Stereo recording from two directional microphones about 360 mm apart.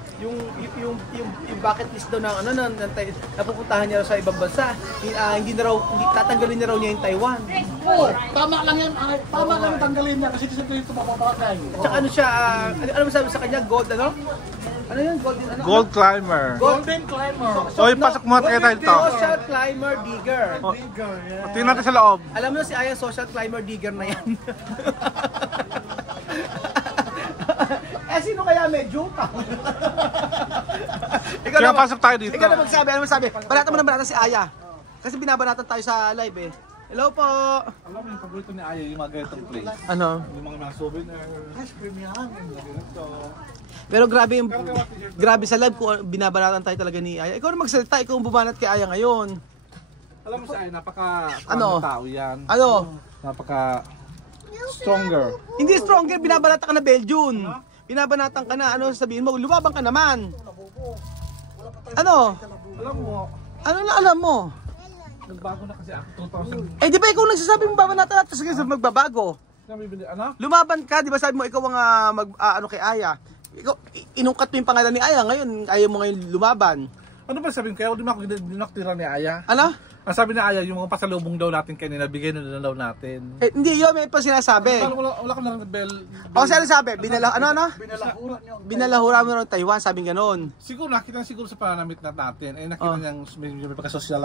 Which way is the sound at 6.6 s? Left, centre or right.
Centre.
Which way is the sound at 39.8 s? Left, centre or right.
Centre.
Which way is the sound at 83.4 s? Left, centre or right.
Centre.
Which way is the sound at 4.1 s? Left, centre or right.
Centre.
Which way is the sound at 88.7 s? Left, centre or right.
Centre.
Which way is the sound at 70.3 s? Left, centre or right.
Centre.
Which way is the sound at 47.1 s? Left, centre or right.
Centre.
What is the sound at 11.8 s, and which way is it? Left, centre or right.
Speech, centre.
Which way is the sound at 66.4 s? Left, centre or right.
Centre.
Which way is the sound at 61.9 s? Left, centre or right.
Centre.